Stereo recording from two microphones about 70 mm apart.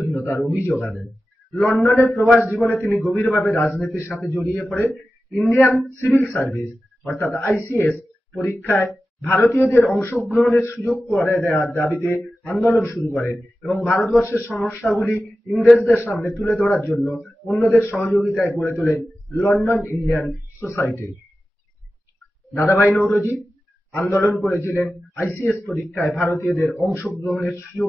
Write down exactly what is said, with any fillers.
তার অভিযোগ আনেন। লন্ডনের প্রবাস জীবনে তিনি গভীরভাবে রাজনীতির সাথে জড়িয়ে পড়ে ইন্ডিয়ান সিভিল সার্ভিস অর্থাৎ আইসিএস পরীক্ষায় ভারতীয়দের অংশগ্রহণের সুযোগ করে দেওয়ার দাবিতে আন্দোলন শুরু করেন এবং ভারতবর্ষের সমস্যাগুলি ইংরেজদের সামনে তুলে ধরার জন্য অন্যদের সহযোগিতায় গড়ে তোলেন লন্ডন ইন্ডিয়ান সোসাইটি। দাদাভাই নওরোজি আন্দোলন করেছিলেন আইসিএস পরীক্ষায় ভারতীয়দের অংশগ্রহণের সুযোগ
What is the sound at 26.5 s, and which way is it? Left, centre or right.
Speech, centre.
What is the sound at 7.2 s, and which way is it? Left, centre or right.
A man's voice, left.